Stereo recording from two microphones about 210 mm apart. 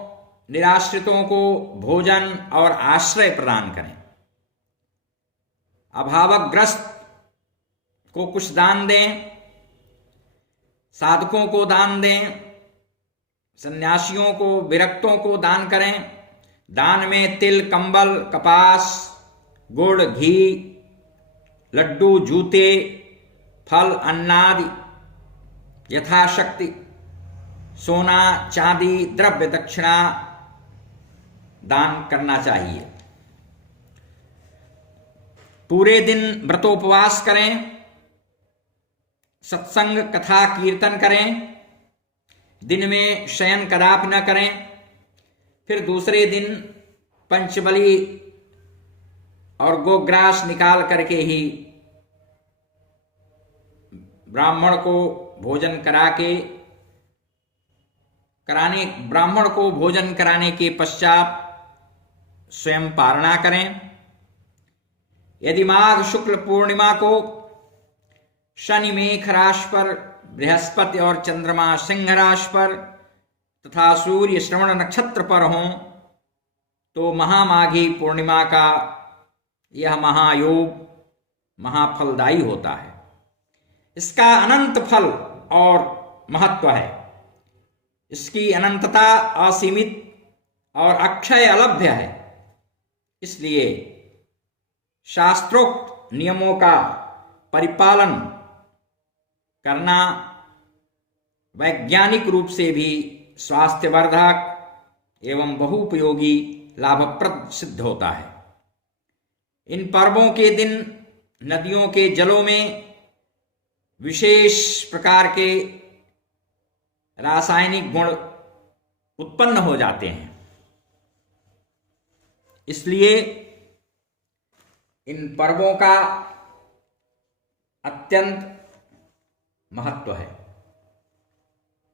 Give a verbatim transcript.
निराश्रितों को भोजन और आश्रय प्रदान करें। अभावग्रस्त को कुछ दान दें, साधकों को दान दें, सन्यासियों को, विरक्तों को दान करें। दान में तिल, कंबल, कपास, गुड़, घी, लड्डू, जूते, फल, अन्नादि यथाशक्ति, सोना, चांदी, द्रव्य दक्षिणा दान करना चाहिए। पूरे दिन व्रतोपवास करें, सत्संग, कथा, कीर्तन करें। दिन में शयन कदापि न करें। फिर दूसरे दिन पंचबली और गोग्रास निकाल करके ही ब्राह्मण को भोजन करा के कराने ब्राह्मण को भोजन कराने के पश्चात स्वयं पारणा करें। यदि माघ शुक्ल पूर्णिमा को शनि मेष राशि पर, बृहस्पति और चंद्रमा सिंह राशि पर तथा सूर्य श्रवण नक्षत्र पर हों तो महामाघी पूर्णिमा का यह महायोग महाफलदायी होता है। इसका अनंत फल और महत्व है। इसकी अनंतता असीमित और अक्षय अलभ्य है। इसलिए शास्त्रोक्त नियमों का परिपालन करना वैज्ञानिक रूप से भी स्वास्थ्यवर्धक एवं बहुपयोगी लाभप्रद सिद्ध होता है। इन पर्वों के दिन नदियों के जलों में विशेष प्रकार के रासायनिक गुण उत्पन्न हो जाते हैं। इसलिए इन पर्वों का अत्यंत महत्व है।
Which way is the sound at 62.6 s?
55° left (ahead or behind).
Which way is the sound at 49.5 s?
55° left (ahead or behind).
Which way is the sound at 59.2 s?
55° left (ahead or behind).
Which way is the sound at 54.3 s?
50° left (ahead or behind).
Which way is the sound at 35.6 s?
55° left (ahead or behind).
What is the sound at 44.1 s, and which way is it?
A man's voice, 55° left (ahead or behind).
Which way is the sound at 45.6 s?
55° left (ahead or behind).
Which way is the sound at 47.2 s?
55° left (ahead or behind).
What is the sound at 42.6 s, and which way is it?
Speech, 55° left (ahead or behind).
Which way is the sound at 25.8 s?
50° left (ahead or behind).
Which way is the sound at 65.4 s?
55° left (ahead or behind).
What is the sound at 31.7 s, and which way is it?
Speech, 55° left (ahead or behind).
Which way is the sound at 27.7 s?
50° left (ahead or behind).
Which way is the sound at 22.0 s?
55° left (ahead or behind).